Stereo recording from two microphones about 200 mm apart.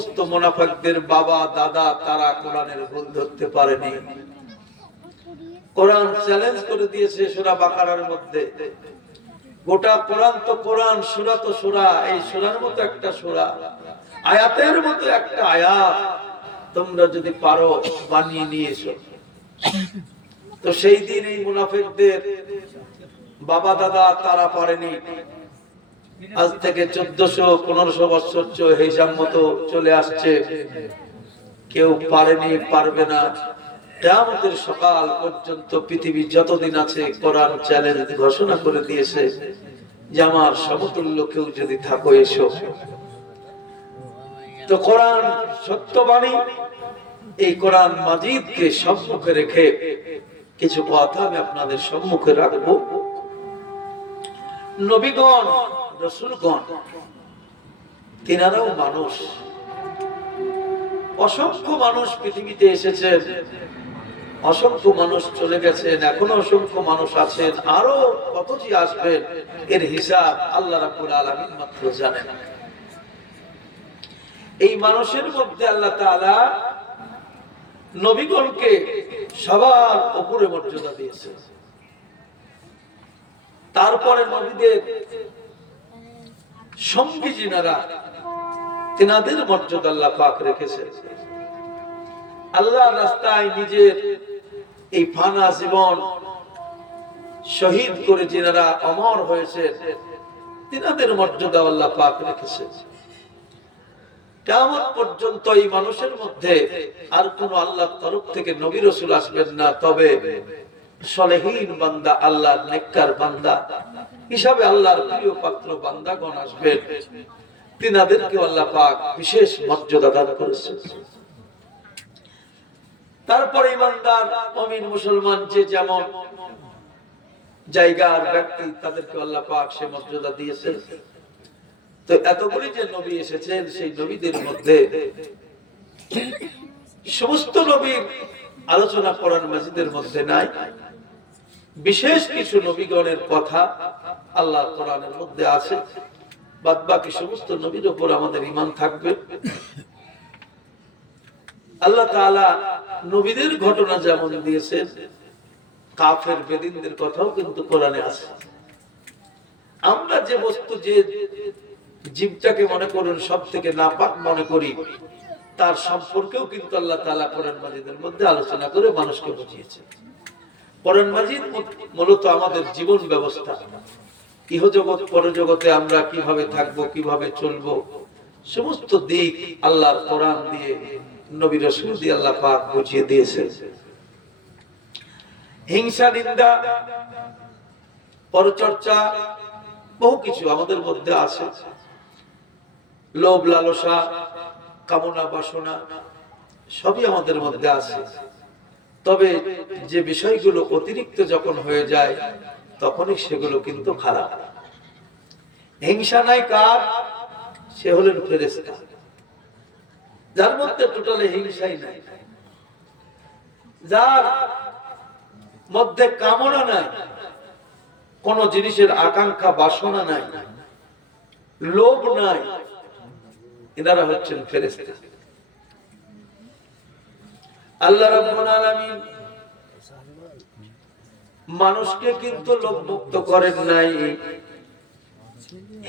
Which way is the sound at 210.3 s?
50° left (ahead or behind).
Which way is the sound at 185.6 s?
50° left (ahead or behind).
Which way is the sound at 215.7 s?
50° left (ahead or behind).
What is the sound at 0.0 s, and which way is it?
A man's voice, 50° left (ahead or behind).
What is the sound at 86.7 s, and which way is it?
A man's voice, 50° left (ahead or behind).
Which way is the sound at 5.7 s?
50° left (ahead or behind).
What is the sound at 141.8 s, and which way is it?
A man's voice, 50° left (ahead or behind).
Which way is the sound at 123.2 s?
50° left (ahead or behind).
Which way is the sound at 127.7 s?
50° left (ahead or behind).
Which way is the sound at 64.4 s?
50° left (ahead or behind).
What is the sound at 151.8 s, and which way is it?
A man's voice, 50° left (ahead or behind).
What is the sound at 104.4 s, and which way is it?
A man's voice, 50° left (ahead or behind).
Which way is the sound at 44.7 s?
50° left (ahead or behind).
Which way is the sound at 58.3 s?
50° left (ahead or behind).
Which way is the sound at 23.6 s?
50° left (ahead or behind).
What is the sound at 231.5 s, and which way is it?
A man's voice, 50° left (ahead or behind).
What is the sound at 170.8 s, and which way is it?
A man's voice, 50° left (ahead or behind).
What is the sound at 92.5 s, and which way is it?
A man's voice, 50° left (ahead or behind).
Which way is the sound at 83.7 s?
50° left (ahead or behind).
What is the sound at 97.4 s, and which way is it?
A man's voice, 50° left (ahead or behind).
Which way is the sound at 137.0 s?
50° left (ahead or behind).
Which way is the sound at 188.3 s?
50° left (ahead or behind).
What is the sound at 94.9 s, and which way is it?
A man's voice, 50° left (ahead or behind).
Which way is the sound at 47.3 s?
50° left (ahead or behind).